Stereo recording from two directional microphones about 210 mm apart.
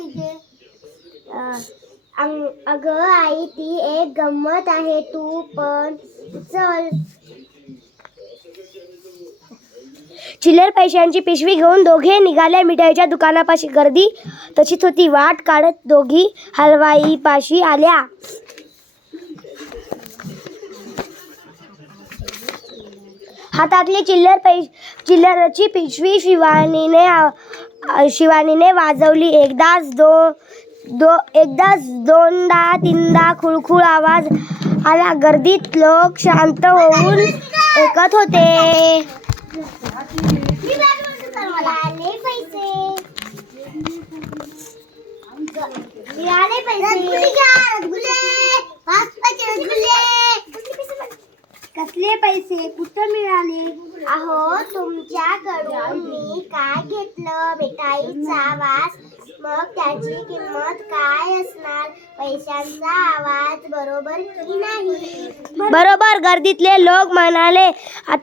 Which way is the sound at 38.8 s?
20° left (ahead or behind).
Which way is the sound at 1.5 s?
20° right (ahead or behind).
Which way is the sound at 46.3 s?
10° right (ahead or behind).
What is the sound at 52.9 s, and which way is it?
A child's voice, 15° right (ahead or behind).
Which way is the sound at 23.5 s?
Centre (ahead or behind).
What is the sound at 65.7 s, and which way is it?
A woman's voice, 5° left (ahead or behind).